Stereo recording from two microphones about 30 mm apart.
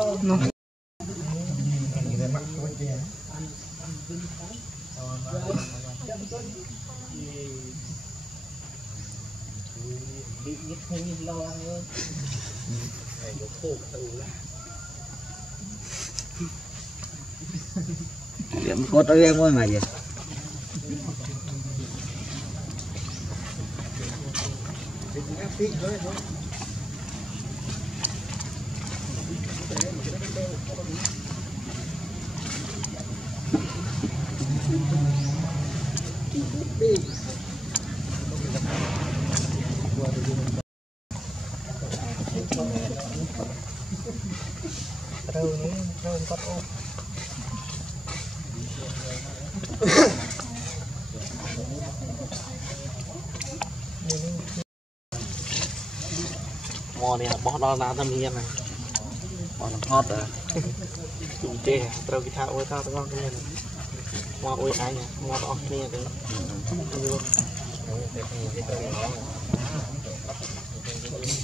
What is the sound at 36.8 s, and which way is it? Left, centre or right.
Speech, left.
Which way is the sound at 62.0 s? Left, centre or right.
Centre.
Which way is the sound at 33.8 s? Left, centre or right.
Centre.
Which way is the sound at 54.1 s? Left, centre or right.
Centre.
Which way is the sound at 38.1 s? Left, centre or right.
Centre.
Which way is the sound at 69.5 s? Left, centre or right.
Right.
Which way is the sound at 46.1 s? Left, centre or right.
Centre.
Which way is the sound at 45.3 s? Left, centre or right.
Right.